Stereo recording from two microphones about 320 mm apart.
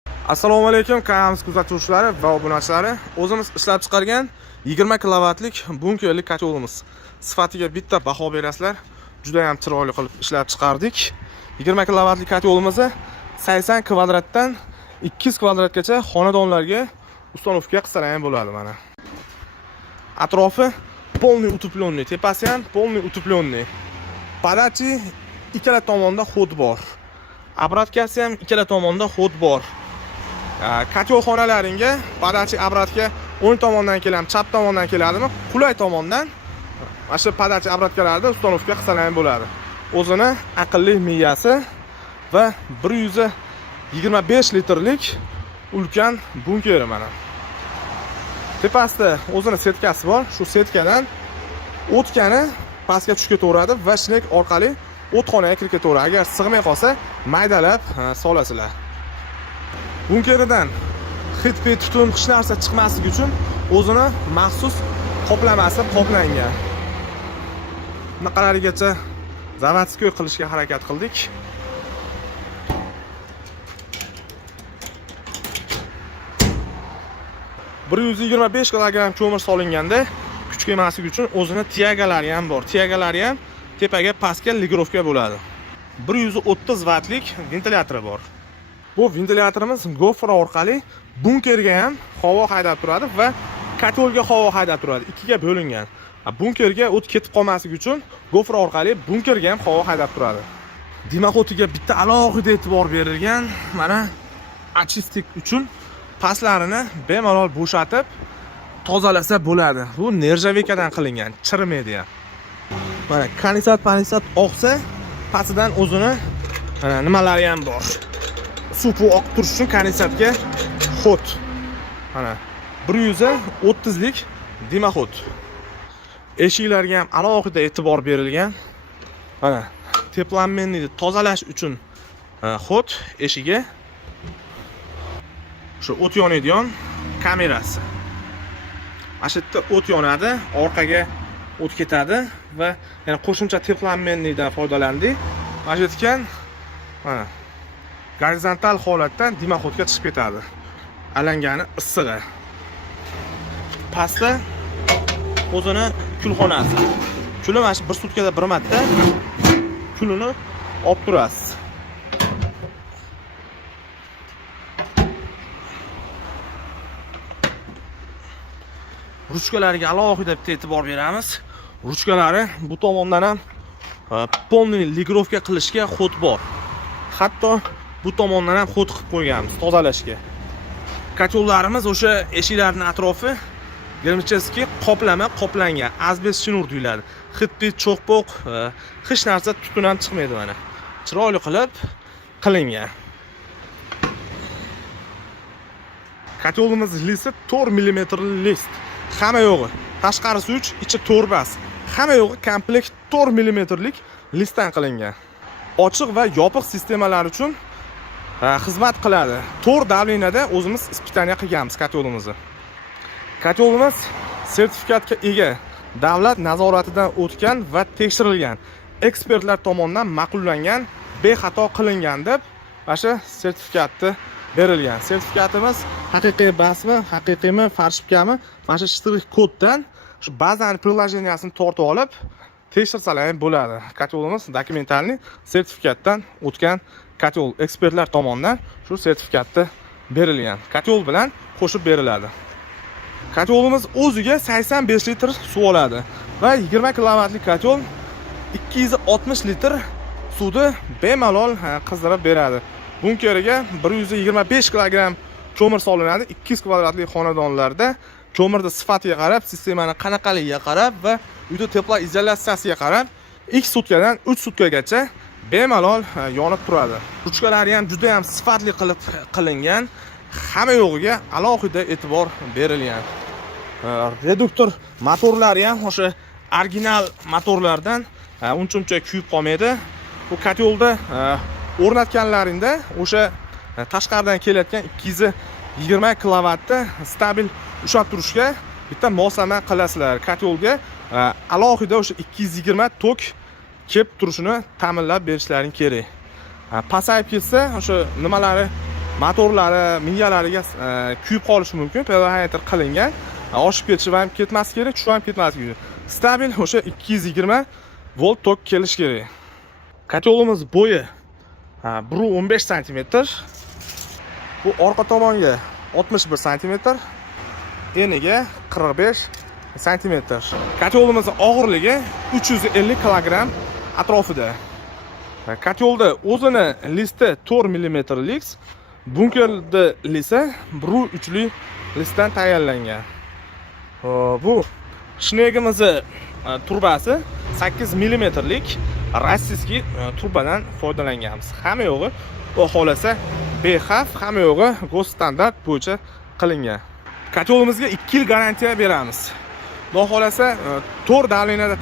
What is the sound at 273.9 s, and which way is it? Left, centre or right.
Speech, centre.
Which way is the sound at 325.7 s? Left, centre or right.
Centre.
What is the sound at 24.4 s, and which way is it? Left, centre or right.
Speech, centre.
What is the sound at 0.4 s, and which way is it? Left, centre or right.
Speech, centre.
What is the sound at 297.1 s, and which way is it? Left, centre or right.
Speech, centre.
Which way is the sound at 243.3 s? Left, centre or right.
Centre.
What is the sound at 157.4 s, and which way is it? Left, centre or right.
Speech, centre.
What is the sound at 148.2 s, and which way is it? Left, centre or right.
Speech, centre.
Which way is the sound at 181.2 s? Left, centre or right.
Centre.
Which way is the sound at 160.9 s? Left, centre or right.
Centre.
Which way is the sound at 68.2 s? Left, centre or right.
Centre.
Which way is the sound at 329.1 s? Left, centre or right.
Centre.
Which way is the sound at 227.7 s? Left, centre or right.
Centre.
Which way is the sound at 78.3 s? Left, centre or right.
Centre.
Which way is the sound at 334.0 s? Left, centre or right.
Centre.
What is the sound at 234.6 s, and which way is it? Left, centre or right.
Speech, centre.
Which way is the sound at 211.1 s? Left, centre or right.
Centre.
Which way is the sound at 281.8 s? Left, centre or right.
Centre.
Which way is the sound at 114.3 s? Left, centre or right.
Centre.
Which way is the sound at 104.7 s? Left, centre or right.
Centre.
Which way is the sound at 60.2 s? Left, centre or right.
Centre.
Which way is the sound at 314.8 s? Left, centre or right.
Centre.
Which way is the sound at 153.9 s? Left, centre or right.
Centre.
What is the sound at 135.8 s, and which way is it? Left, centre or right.
Speech, centre.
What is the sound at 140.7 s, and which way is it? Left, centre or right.
Speech, centre.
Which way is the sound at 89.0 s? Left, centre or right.
Centre.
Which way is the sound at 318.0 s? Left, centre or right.
Centre.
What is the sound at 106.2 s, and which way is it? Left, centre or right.
Speech, centre.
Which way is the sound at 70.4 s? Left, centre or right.
Centre.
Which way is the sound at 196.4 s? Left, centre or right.
Centre.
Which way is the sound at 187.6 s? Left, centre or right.
Centre.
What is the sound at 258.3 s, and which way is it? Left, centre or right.
Speech, centre.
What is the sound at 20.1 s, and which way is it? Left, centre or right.
Speech, centre.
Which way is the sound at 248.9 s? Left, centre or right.
Centre.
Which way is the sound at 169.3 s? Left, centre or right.
Centre.